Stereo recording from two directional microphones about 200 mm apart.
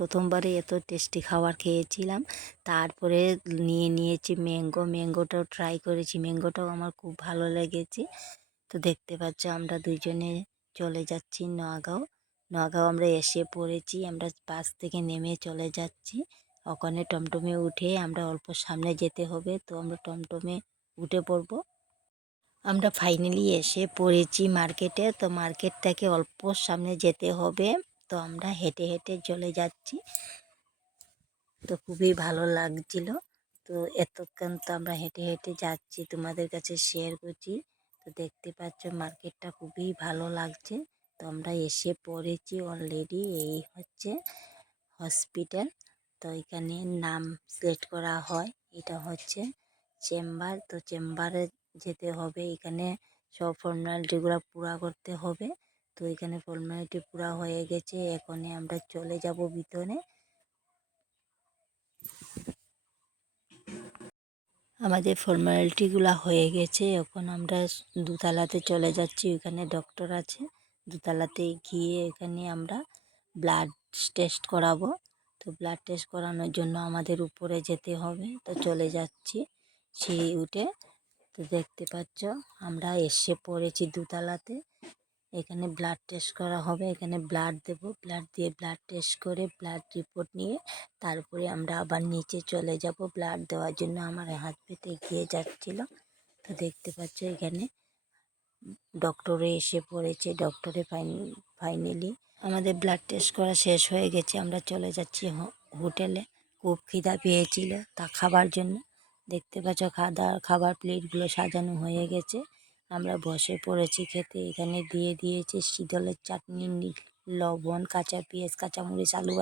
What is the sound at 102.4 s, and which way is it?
Speech, 35° right (ahead or behind).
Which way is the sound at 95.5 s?
10° right (ahead or behind).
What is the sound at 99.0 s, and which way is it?
Speech, 15° right (ahead or behind).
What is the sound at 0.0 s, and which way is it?
Speech, 35° right (ahead or behind).